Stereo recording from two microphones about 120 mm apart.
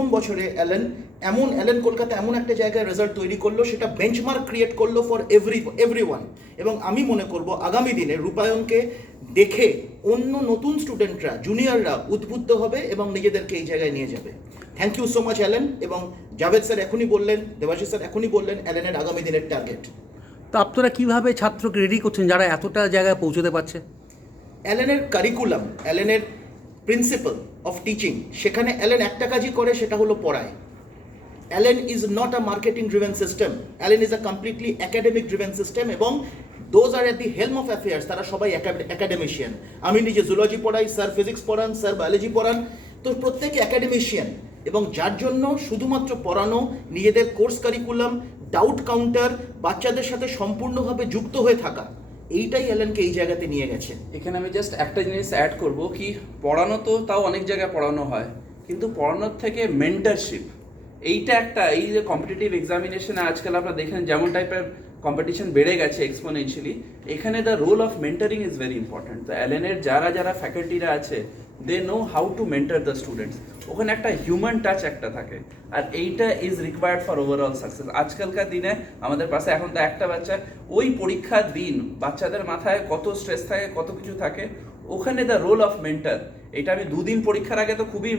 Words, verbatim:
বছরে অ্যালেন এমন অ্যালেন কলকাতা এমন একটা জায়গায় রেজাল্ট তৈরি করলো, সেটা বেঞ্চমার্ক ক্রিয়েট করলো ফর এভরি এভরিওয়ান। এবং আমি মনে করব আগামী দিনে রূপায়ণকে দেখে অন্য নতুন স্টুডেন্টরা, জুনিয়ররা উদ্বুদ্ধ হবে এবং নিজেদেরকে এই জায়গায় নিয়ে যাবে। Thank you so much Allen. এবং জাভেদ স্যার এখনই বললেন, দেবাশিস স্যার এখনই বললেন অ্যালেনের আগামী দিনের টার্গেট। তো আপনারা কীভাবে ছাত্রকে রেডি করছেন যারা এতটা জায়গায় পৌঁছতে পারছে? অ্যালেনের কারিকুলাম, অ্যালেনের প্রিন্সিপাল অফ টিচিং, সেখানে অ্যালেন একটা কাজই করে, সেটা হলো পড়ায়। Allen is not a marketing driven system, Allen is a completely academic driven system এবং those are at the helm of affairs, তারা সবাই অ্যাকাডেমিশিয়ান। আমি নিজে জুলজি পড়াই, স্যার ফিজিক্স পড়ান, স্যার বায়োলজি পড়ান, তো প্রত্যেকে অ্যাকাডেমিশিয়ান। এবং যার জন্য শুধুমাত্র পড়ানো, নিজেদের কোর্স কারিকুলাম, ডাউট কাউন্টার, বাচ্চাদের সাথে সম্পূর্ণভাবে যুক্ত হয়ে থাকা, এইটাই অ্যালেনকে এই জায়গাতে নিয়ে গেছে। এখানে আমি জাস্ট একটা জিনিস অ্যাড করব, কি পড়ানো তো তাও অনেক জায়গায় পড়ানো হয়, কিন্তু পড়ানোর থেকে মেন্টারশিপ, এইটা একটা, এই যে কম্পিটিটিভ এক্সামিনেশনে আজকাল আপনারা দেখেন যেমন টাইপের কম্পিটিশন বেড়ে গেছে এক্সপোনেনশিয়ালি, এখানে the role of মেন্টারিং is very important. তো অ্যালেনের যারা যারা ফ্যাকাল্টিরা আছে, দে know how to mentor the students, ওখানে একটা হিউম্যান টাচ একটা থাকে, আর এইটা is required for overall success. আজকালকার দিনে আমাদের পাশে এখন তো একটা বাচ্চা, ওই পরীক্ষার দিন বাচ্চাদের মাথায় কত স্ট্রেস থাকে, কত কিছু থাকে, ওখানে দ্য রোল অফ মেন্টার, এটা আমি দুদিন পরীক্ষার আগে তো খুবই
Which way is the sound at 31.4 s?
15° right (ahead or behind).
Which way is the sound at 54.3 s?
25° left (ahead or behind).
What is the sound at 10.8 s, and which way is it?
A man's voice, 15° right (ahead or behind).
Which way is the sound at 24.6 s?
15° right (ahead or behind).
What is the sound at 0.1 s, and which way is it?
A man's voice, 30° right (ahead or behind).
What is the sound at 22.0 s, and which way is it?
Speech, 20° left (ahead or behind).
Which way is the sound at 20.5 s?
15° left (ahead or behind).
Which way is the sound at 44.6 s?
15° right (ahead or behind).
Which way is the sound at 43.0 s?
45° right (ahead or behind).